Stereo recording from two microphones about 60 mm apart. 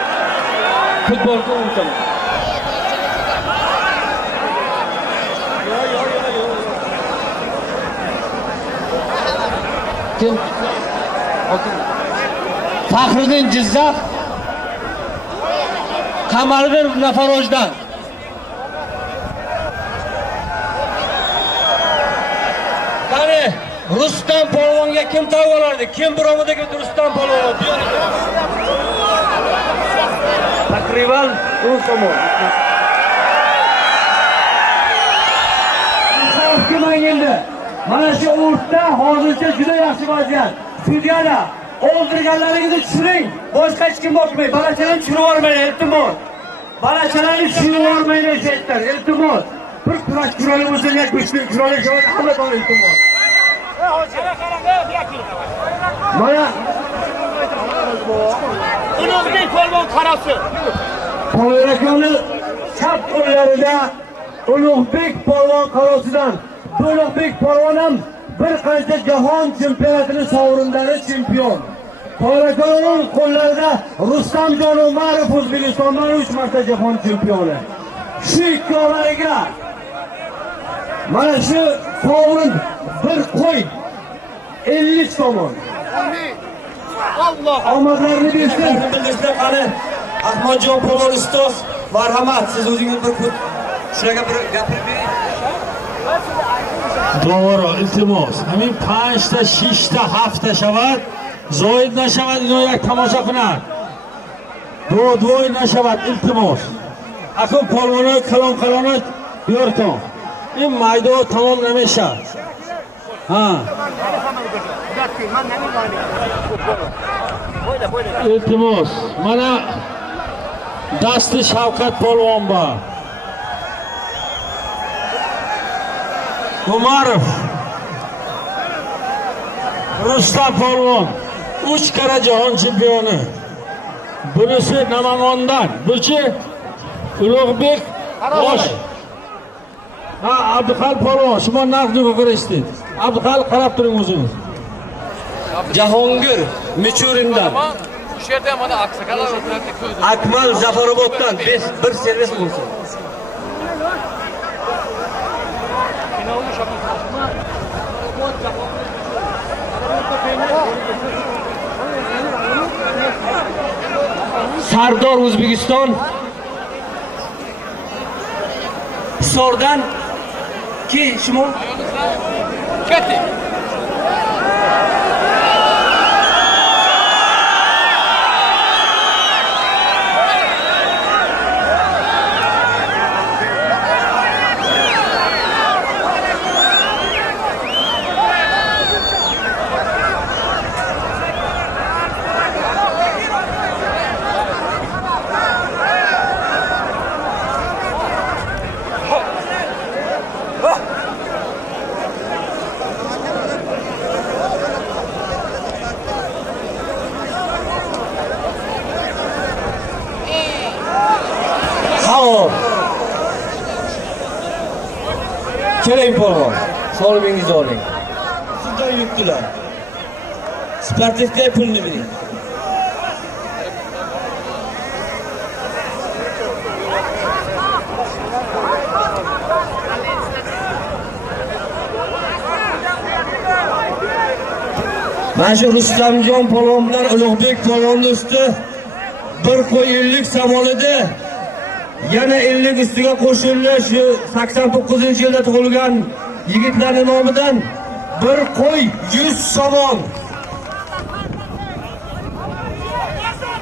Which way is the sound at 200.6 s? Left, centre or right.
Right.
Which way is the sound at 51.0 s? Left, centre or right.
Left.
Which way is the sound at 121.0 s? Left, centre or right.
Right.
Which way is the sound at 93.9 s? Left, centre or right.
Right.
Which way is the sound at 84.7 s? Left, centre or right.
Left.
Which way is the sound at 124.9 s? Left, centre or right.
Left.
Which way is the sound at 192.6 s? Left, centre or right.
Right.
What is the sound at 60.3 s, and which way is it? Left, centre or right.
Speech, right.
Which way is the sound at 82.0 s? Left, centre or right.
Right.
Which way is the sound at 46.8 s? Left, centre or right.
Left.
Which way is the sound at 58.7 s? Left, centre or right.
Right.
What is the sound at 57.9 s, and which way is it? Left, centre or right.
A man's voice, right.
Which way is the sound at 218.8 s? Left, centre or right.
Right.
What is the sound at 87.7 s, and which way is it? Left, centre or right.
A man's voice, right.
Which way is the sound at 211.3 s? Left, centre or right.
Right.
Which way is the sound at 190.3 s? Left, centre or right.
Left.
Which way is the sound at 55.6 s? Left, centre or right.
Right.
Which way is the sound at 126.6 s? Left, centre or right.
Right.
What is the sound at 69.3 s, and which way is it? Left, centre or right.
A man's voice, right.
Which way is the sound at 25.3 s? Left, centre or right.
Centre.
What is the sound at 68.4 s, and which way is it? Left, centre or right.
A man's voice, right.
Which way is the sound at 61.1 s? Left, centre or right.
Right.